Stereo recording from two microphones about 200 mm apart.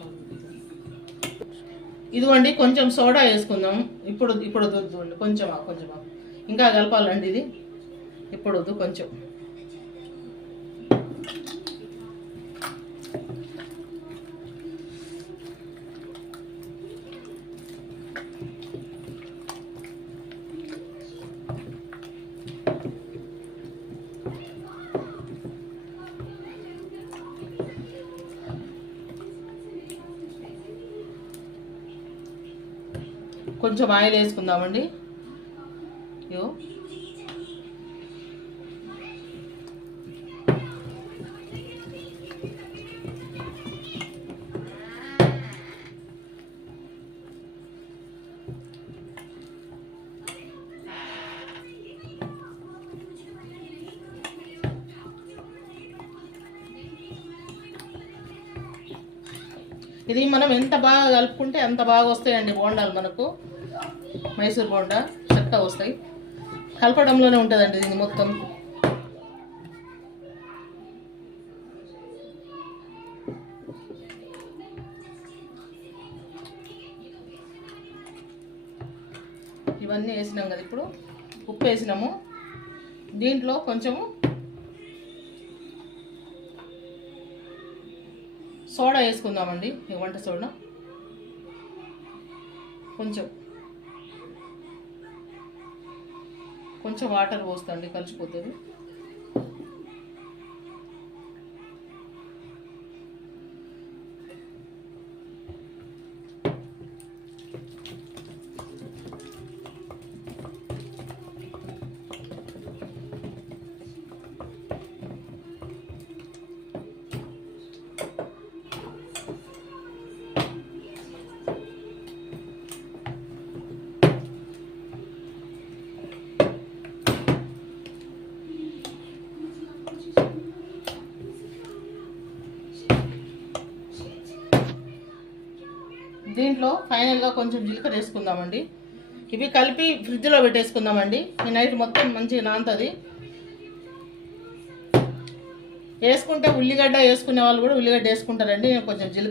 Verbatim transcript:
ఇదిగోండి కొంచెం సోడా వేసుకుందాం. ఇప్పుడు ఇప్పుడు వద్దు, కొంచెమా కొంచెమా ఇంకా కలపాలండి ఇది. ఇప్పుడు వద్దు, కొంచెం. కొంచెం ఆయిల్ వేసుకుందామండి. యో ఇది మనం ఎంత బాగా కలుపుకుంటే అంత బాగా వస్తాయండి బోండాలు. మనకు మైసూర్ బోండా చక్కగా వస్తాయి. కలపడంలోనే ఉంటుందండి దీన్ని మొత్తం. ఇవన్నీ వేసినాం కదా, ఇప్పుడు ఉప్పు వేసినాము. దీంట్లో కొంచెము సోడా వేసుకుందామండి, వంట సోడా కొంచెం. కొంచెం వాటర్ పోస్తాండి, కలిసిపోతుంది. దీంట్లో ఫైనల్గా కొంచెం జీలకర్ర వేసుకుందామండి. ఇవి కలిపి ఫ్రిడ్జ్లో పెట్టేసుకుందామండి. ఈ నైట్ మొత్తం మంచిగా నానుతుంది. వేసుకుంటే ఉల్లిగడ్డ వేసుకునే వాళ్ళు కూడా ఉల్లిగడ్డ వేసుకుంటారండి. నేను కొంచెం జీలకర్ర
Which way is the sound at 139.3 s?
50° left (ahead or behind).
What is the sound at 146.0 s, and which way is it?
A woman's voice, 55° left (ahead or behind).